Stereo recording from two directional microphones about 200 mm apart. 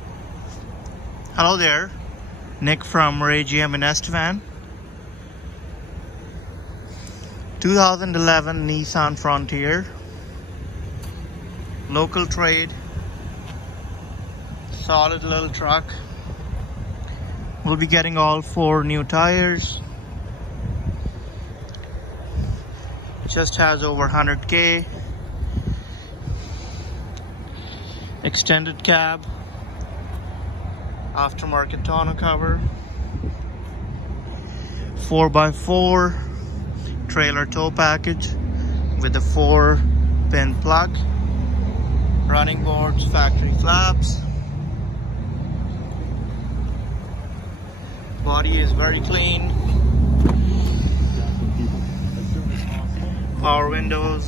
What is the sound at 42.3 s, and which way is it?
Speech, 25° left (ahead or behind).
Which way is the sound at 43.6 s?
20° left (ahead or behind).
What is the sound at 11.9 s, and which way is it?
A man's voice, 15° left (ahead or behind).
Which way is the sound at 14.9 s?
25° left (ahead or behind).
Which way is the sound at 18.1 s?
10° left (ahead or behind).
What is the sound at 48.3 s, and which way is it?
Speech, 20° left (ahead or behind).